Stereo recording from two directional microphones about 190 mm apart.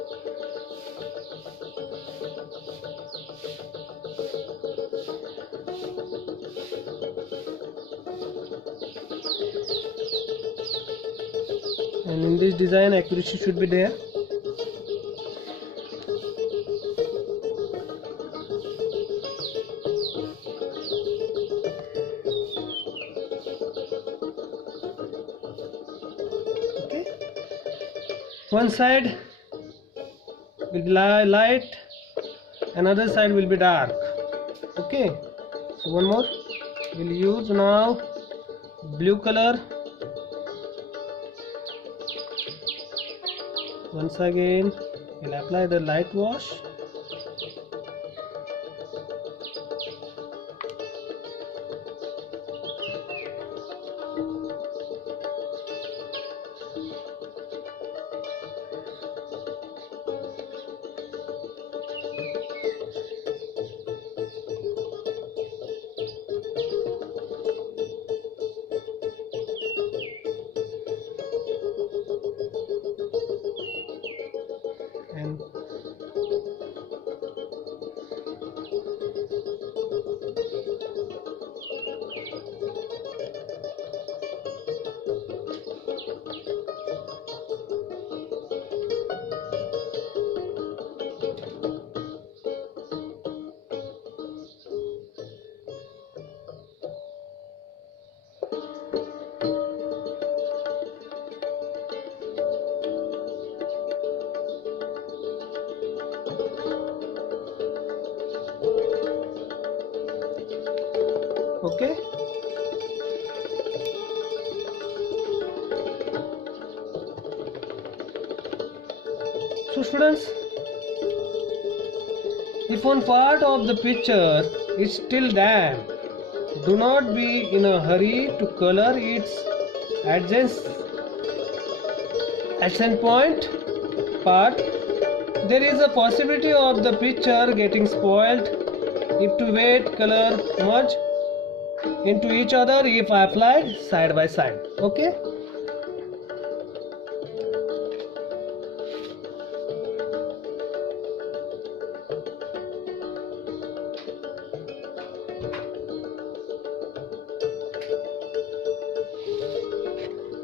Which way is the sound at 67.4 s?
55° left (ahead or behind).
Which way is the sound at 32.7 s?
20° right (ahead or behind).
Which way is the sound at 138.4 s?
50° left (ahead or behind).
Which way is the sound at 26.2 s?
50° left (ahead or behind).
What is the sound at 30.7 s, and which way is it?
Speech, 20° right (ahead or behind).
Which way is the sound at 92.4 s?
50° left (ahead or behind).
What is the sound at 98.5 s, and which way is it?
Music, 45° left (ahead or behind).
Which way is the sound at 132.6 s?
20° right (ahead or behind).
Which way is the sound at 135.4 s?
20° right (ahead or behind).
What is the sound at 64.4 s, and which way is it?
Music, 55° left (ahead or behind).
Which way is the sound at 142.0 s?
25° right (ahead or behind).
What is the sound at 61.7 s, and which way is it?
Music, 50° left (ahead or behind).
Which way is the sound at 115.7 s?
45° left (ahead or behind).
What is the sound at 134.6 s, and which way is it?
Music, 50° left (ahead or behind).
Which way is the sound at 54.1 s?
45° left (ahead or behind).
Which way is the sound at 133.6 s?
50° left (ahead or behind).